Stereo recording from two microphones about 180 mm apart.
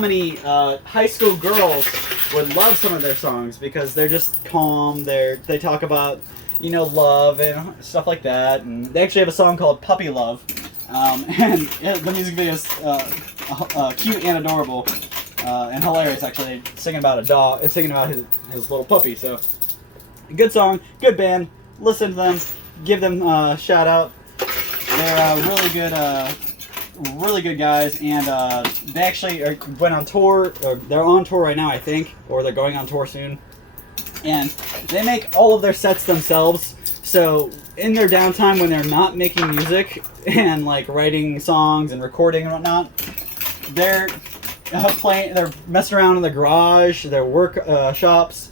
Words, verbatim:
many uh, high school girls would love some of their songs because they're just calm. They're they talk about, you know, love and stuff like that. And they actually have a song called Puppy Love, um, and yeah, the music video is uh, uh, cute and adorable uh, and hilarious. Actually, singing about a dog, singing about his his little puppy. So, good song, good band. Listen to them, give them a shout out. They're uh, really good. Uh, really good guys, and uh, they actually are, went on tour, or they're on tour right now, I think, or they're going on tour soon, and they make all of their sets themselves. So in their downtime when they're not making music and like writing songs and recording and whatnot, they're uh, playing, they're messing around in the garage, their work uh, shops,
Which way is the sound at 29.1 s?
55° left (ahead or behind).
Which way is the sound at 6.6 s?
70° left (ahead or behind).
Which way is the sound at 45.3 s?
55° left (ahead or behind).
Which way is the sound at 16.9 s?
55° left (ahead or behind).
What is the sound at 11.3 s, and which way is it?
Speech, 25° left (ahead or behind).